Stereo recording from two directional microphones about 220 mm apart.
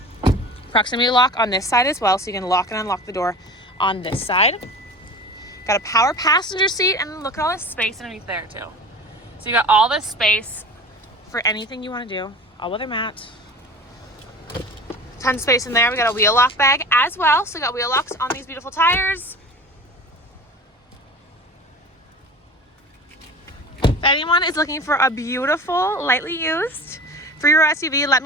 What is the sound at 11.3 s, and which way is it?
Speech, 15° left (ahead or behind).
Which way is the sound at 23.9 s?
20° left (ahead or behind).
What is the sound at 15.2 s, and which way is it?
Speech, 15° left (ahead or behind).